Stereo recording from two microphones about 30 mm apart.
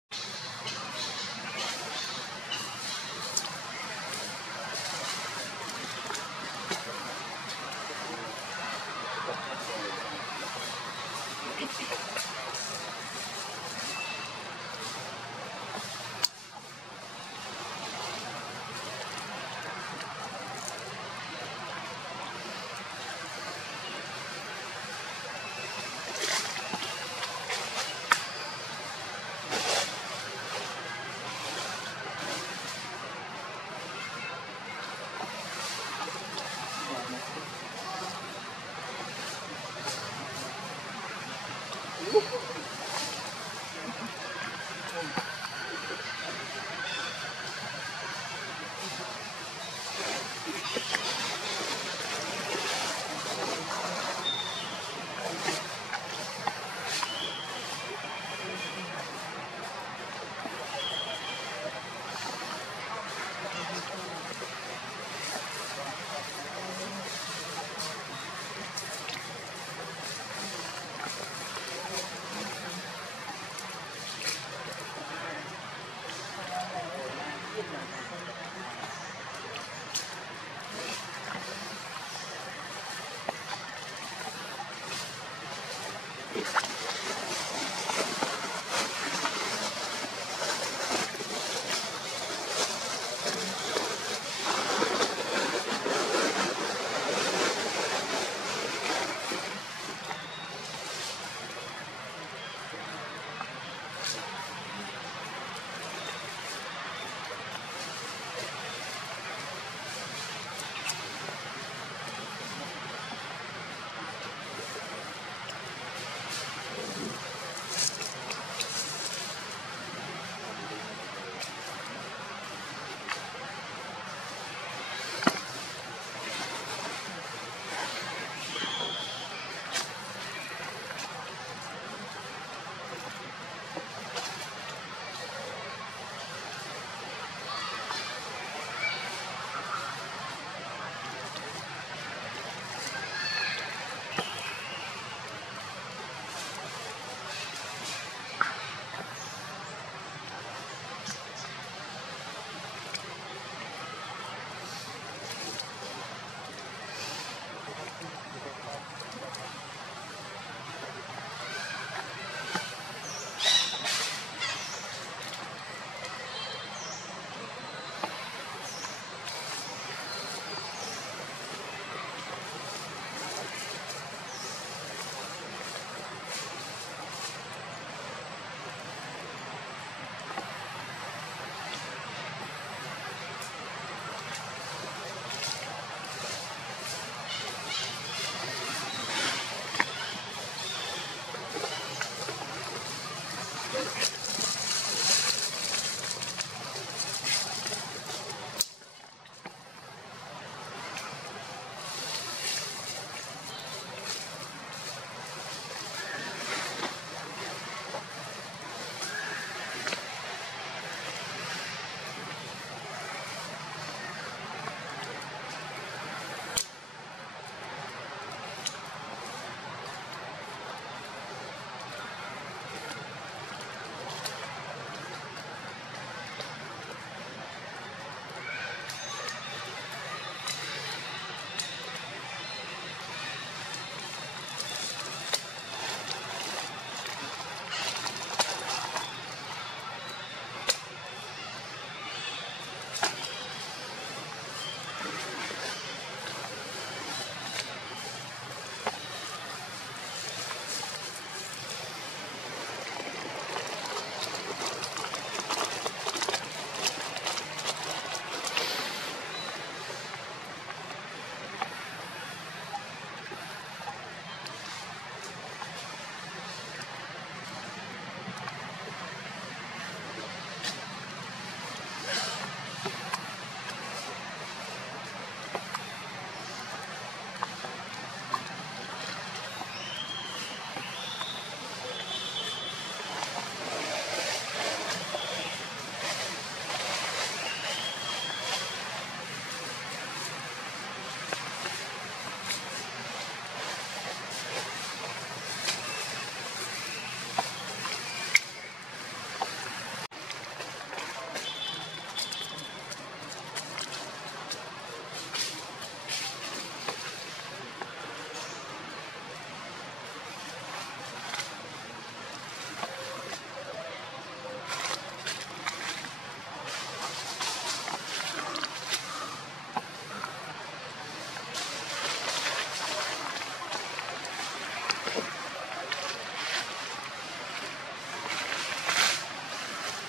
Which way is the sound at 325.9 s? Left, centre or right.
Right.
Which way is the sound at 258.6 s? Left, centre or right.
Centre.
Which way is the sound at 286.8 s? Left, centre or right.
Centre.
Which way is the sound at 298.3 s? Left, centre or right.
Centre.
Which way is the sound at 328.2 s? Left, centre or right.
Right.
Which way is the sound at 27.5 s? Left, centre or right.
Centre.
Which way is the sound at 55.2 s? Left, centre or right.
Centre.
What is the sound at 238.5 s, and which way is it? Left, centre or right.
Horse, right.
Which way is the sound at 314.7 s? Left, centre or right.
Right.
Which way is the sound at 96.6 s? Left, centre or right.
Centre.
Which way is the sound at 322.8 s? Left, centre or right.
Centre.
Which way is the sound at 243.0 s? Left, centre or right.
Right.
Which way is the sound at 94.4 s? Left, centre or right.
Centre.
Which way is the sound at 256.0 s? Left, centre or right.
Right.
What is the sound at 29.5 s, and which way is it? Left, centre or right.
Vehicle, centre.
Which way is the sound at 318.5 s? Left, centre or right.
Right.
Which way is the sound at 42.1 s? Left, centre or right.
Left.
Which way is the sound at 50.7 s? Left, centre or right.
Centre.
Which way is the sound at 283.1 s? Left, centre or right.
Centre.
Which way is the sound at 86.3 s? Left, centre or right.
Centre.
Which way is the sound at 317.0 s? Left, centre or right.
Centre.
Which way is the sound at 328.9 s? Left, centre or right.
Right.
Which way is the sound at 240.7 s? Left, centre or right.
Left.